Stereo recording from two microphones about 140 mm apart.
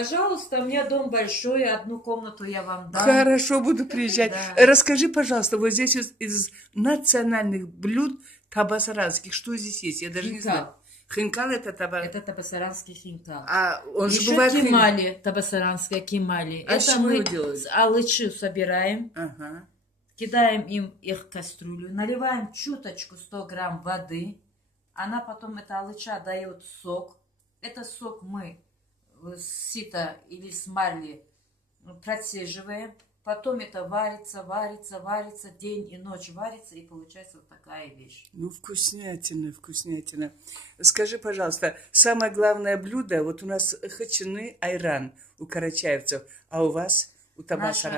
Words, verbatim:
Пожалуйста, у меня дом большой, одну комнату я вам дам. Хорошо, буду приезжать. Да. Расскажи, пожалуйста, вот здесь из, из национальных блюд табасаранских, что здесь есть? Я даже хинкал. Не знаю. Хинкал это табасаранский? Это табасаранский хинкал. А он же еще бывает... кемали, табасаранская кемали. А это мы с алычи собираем, ага. кидаем им их в кастрюлю, наливаем чуточку сто грамм воды, она потом, эта алыча дает сок. Этот сок мы с сита или с марли процеживаем, потом это варится, варится, варится, день и ночь варится, и получается вот такая вещь. Ну, вкуснятина, вкуснятина. Скажи, пожалуйста, самое главное блюдо, вот у нас хачины айран у карачаевцев, а у вас, у табасаранцев?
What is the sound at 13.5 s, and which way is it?
Speech, 20° right (ahead or behind).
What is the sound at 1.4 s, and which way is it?
A woman's voice, 70° left (ahead or behind).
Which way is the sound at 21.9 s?
25° left (ahead or behind).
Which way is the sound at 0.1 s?
90° left.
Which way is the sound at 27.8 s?
15° left (ahead or behind).